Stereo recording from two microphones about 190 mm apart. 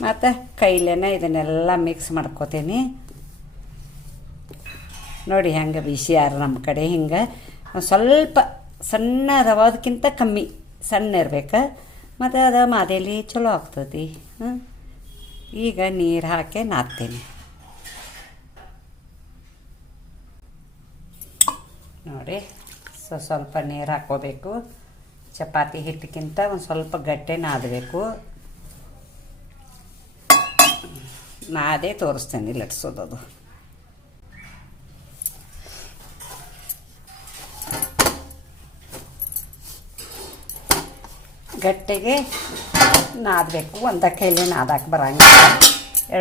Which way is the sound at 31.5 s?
25° left (ahead or behind).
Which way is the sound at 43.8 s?
20° left (ahead or behind).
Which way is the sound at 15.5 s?
30° left (ahead or behind).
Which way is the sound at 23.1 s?
20° left (ahead or behind).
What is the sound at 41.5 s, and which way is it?
Speech, 20° left (ahead or behind).